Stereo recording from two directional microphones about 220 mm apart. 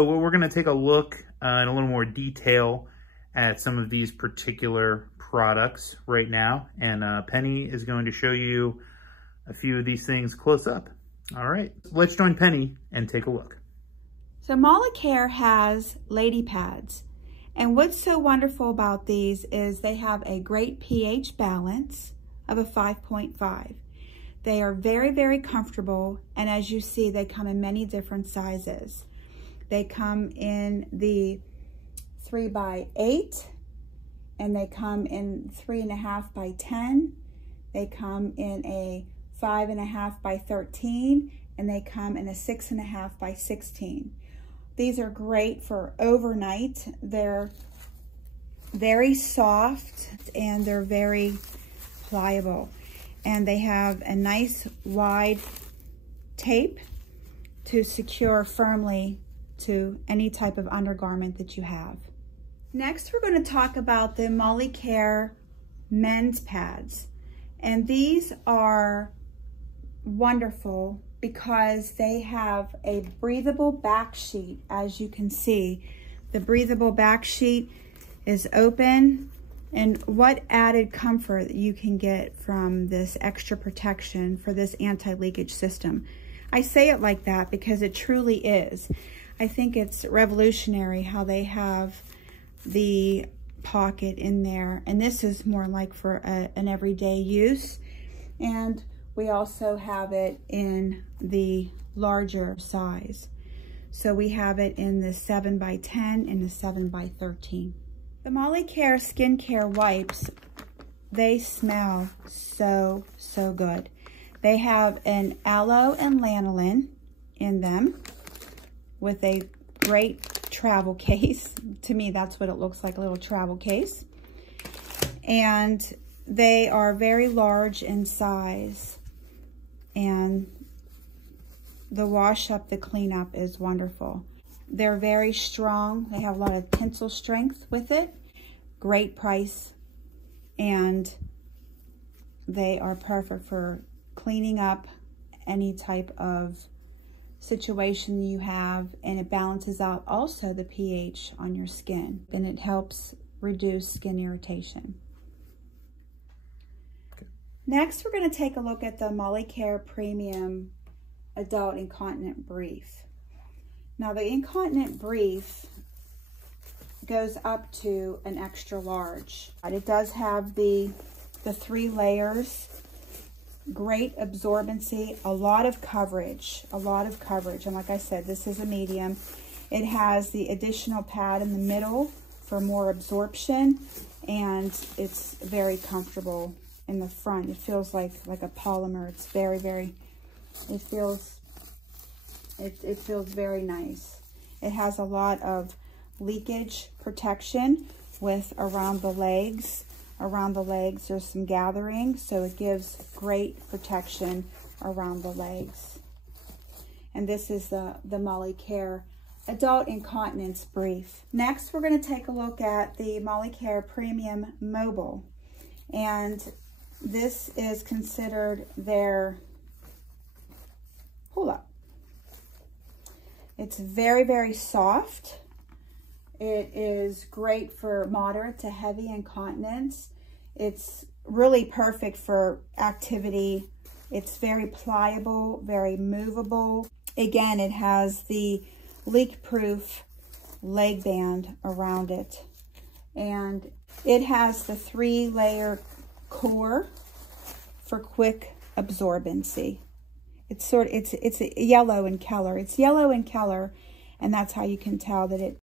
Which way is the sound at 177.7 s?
30° right (ahead or behind).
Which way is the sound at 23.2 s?
30° right (ahead or behind).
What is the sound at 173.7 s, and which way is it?
Speech, 25° right (ahead or behind).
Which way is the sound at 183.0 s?
30° right (ahead or behind).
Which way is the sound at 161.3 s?
25° right (ahead or behind).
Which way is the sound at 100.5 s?
40° right (ahead or behind).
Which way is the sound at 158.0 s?
25° right (ahead or behind).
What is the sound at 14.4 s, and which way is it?
A woman's voice, 25° right (ahead or behind).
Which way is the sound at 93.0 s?
35° right (ahead or behind).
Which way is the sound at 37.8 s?
30° right (ahead or behind).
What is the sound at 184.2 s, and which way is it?
Speech, 30° right (ahead or behind).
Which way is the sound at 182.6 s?
15° right (ahead or behind).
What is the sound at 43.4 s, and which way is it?
A woman's voice, 35° right (ahead or behind).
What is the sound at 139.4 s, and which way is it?
Writing, 25° right (ahead or behind).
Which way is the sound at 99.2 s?
Centre (ahead or behind).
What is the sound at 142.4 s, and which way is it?
A woman's voice, 30° right (ahead or behind).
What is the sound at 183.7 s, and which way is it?
Speech, 15° right (ahead or behind).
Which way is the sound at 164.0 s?
30° right (ahead or behind).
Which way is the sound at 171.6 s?
25° right (ahead or behind).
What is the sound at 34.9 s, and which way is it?
A woman's voice, 25° right (ahead or behind).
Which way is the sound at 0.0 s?
10° left (ahead or behind).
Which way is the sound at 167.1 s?
30° right (ahead or behind).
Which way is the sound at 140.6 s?
30° right (ahead or behind).